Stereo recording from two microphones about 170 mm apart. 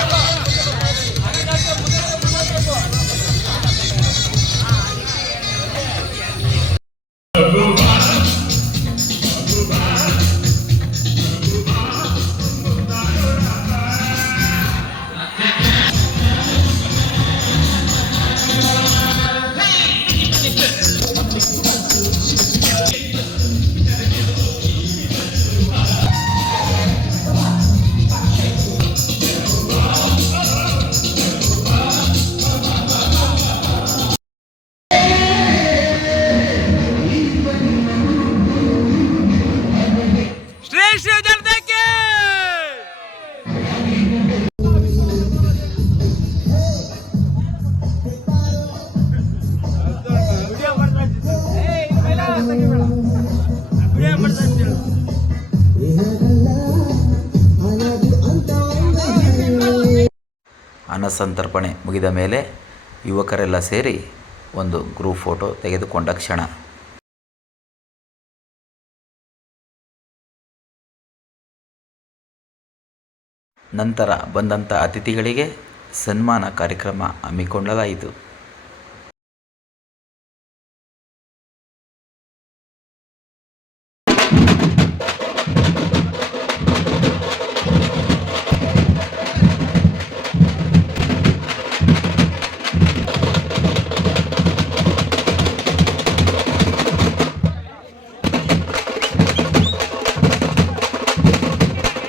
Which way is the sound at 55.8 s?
20° right (ahead or behind).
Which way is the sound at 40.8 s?
Centre (ahead or behind).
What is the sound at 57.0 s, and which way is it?
Music, centre (ahead or behind).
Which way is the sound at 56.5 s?
35° right (ahead or behind).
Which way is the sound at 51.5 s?
Centre (ahead or behind).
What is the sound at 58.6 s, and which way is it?
Music, centre (ahead or behind).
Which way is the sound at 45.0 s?
Centre (ahead or behind).